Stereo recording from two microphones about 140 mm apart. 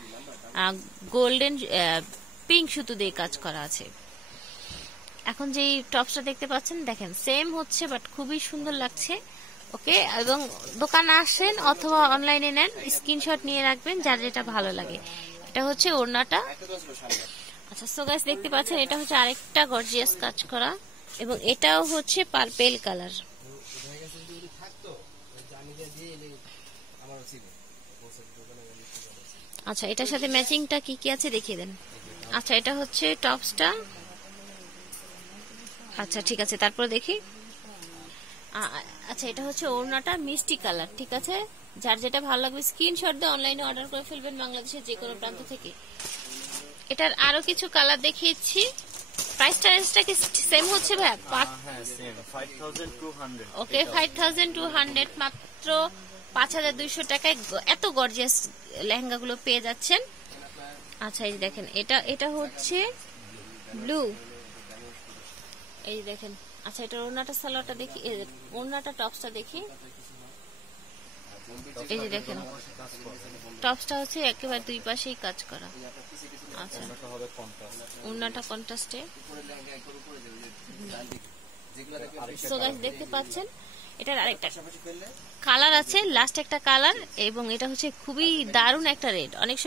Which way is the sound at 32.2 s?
5° left (ahead or behind).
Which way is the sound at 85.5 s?
5° right (ahead or behind).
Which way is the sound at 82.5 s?
25° right (ahead or behind).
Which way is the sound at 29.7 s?
Centre (ahead or behind).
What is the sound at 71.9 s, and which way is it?
A woman's voice, centre (ahead or behind).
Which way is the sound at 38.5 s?
5° right (ahead or behind).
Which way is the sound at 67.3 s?
20° right (ahead or behind).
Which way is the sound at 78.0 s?
Centre (ahead or behind).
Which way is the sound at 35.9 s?
15° left (ahead or behind).